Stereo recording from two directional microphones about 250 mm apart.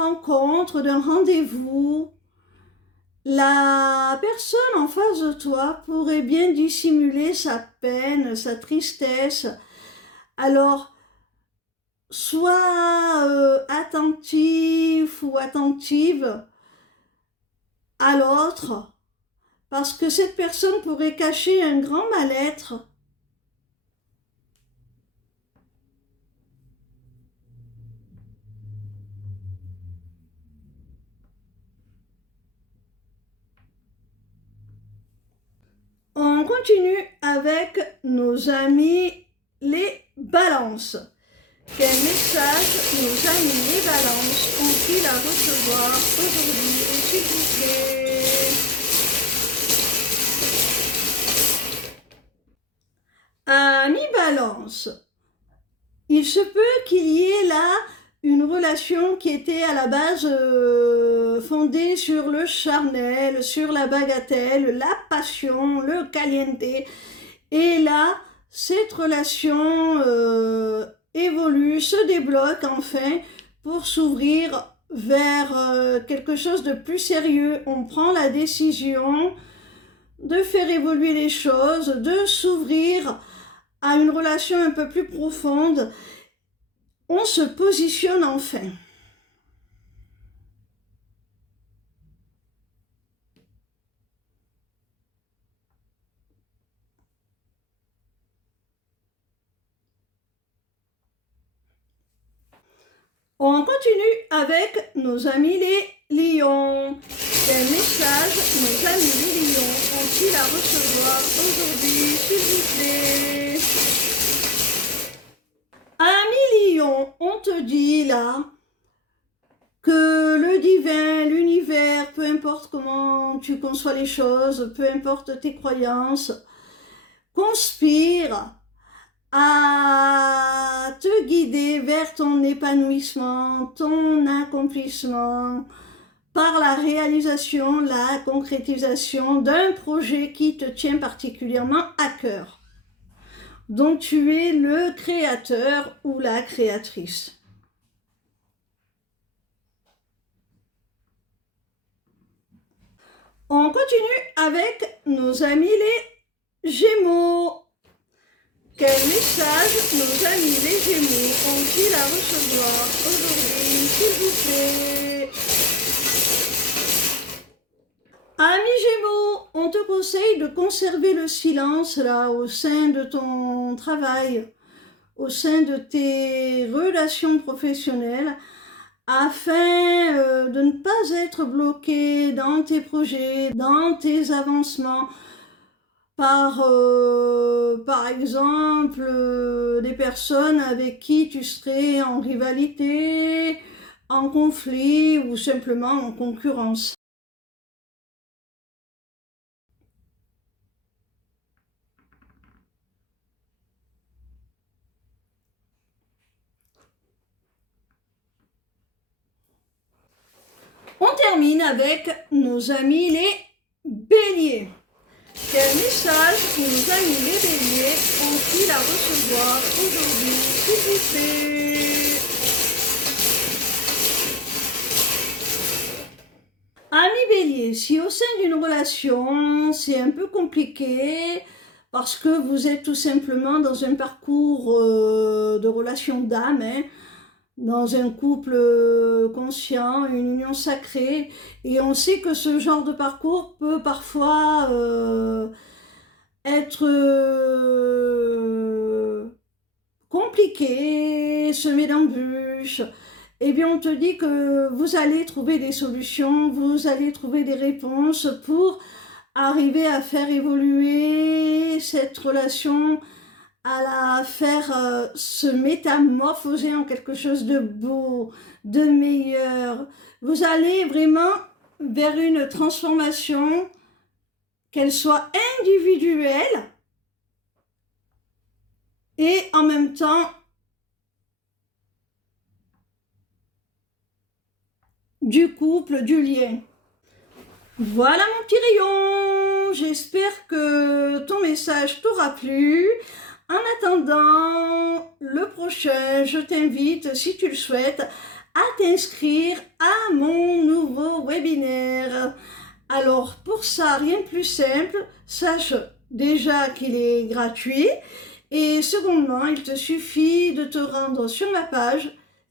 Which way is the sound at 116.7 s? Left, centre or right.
Left.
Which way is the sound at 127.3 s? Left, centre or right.
Left.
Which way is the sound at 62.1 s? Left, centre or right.
Left.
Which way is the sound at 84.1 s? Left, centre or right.
Left.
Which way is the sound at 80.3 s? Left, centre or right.
Left.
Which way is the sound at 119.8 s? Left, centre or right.
Left.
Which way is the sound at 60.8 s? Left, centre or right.
Left.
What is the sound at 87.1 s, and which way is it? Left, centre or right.
Speech, left.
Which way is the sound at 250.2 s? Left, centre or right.
Left.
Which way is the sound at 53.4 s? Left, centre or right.
Left.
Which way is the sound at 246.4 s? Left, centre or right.
Left.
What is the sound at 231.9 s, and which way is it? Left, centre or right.
Speech, left.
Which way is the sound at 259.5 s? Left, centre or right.
Left.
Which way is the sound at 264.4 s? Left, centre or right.
Left.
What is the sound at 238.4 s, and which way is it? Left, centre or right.
Speech, left.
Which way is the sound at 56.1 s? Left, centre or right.
Left.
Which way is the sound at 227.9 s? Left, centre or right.
Left.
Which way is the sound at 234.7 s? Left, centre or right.
Left.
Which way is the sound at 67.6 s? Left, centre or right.
Left.